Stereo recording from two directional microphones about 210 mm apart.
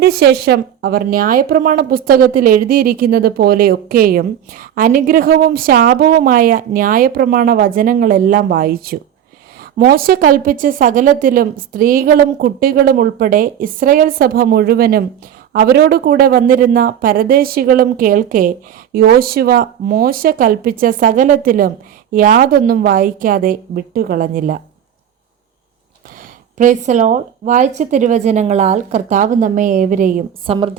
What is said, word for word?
അതിനുശേഷം അവർ ന്യായപ്രമാണ പുസ്തകത്തിൽ എഴുതിയിരിക്കുന്നത് പോലെയൊക്കെയും അനുഗ്രഹവും ശാപവുമായ ന്യായപ്രമാണ വചനങ്ങളെല്ലാം വായിച്ചു. മോശ കൽപ്പിച്ച സകലത്തിലും സ്ത്രീകളും കുട്ടികളും ഉൾപ്പെടെ ഇസ്രായേൽ സഭ മുഴുവനും അവരോട് കൂടെ വന്നിരുന്ന പരദേശികളും കേൾക്കെ യോശുവ മോശ കൽപ്പിച്ച സകലത്തിലും യാതൊന്നും വായിക്കാതെ വിട്ടുകളഞ്ഞില്ല. Praise the Lord. വായിച്ച തിരുവചനങ്ങളാൽ കർത്താവ് നമ്മെ ഏവരെയും സമൃദ്ധി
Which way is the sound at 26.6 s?
35° right (ahead or behind).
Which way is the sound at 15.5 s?
45° right (ahead or behind).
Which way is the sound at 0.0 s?
50° right (ahead or behind).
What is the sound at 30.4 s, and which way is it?
A woman's voice, 25° right (ahead or behind).